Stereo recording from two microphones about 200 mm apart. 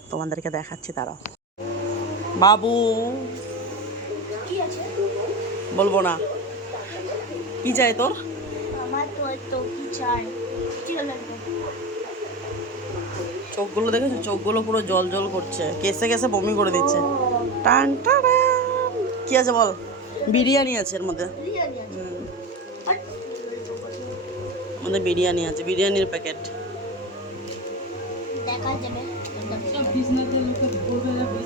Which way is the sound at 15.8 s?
5° left (ahead or behind).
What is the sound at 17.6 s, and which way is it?
Speech, 50° right (ahead or behind).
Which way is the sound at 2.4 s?
20° left (ahead or behind).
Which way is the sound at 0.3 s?
50° right (ahead or behind).